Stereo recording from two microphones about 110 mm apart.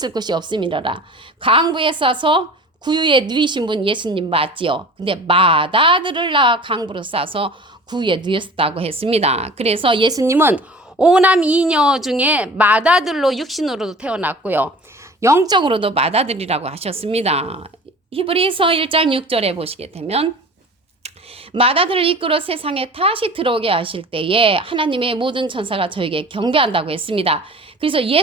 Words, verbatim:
쓸 것이 없음이러라. 강부에 싸서 구유에 누이신 분 예수님 맞지요? 근데 맏아들을 낳아 강부로 싸서 구유에 누였다고 했습니다. 그래서 예수님은 오남 이녀 중에 맏아들로 육신으로도 태어났고요. 영적으로도 맏아들이라고 하셨습니다. 히브리서 일 장 육 절에 보시게 되면 맏아들을 이끌어 세상에 다시 들어오게 하실 때에 하나님의 모든 천사가 저에게 경배한다고 했습니다. 그래서 예수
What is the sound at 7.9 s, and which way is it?
A woman's voice, 45° right (ahead or behind).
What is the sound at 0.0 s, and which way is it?
A woman's voice, 40° right (ahead or behind).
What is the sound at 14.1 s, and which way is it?
Speech, 15° right (ahead or behind).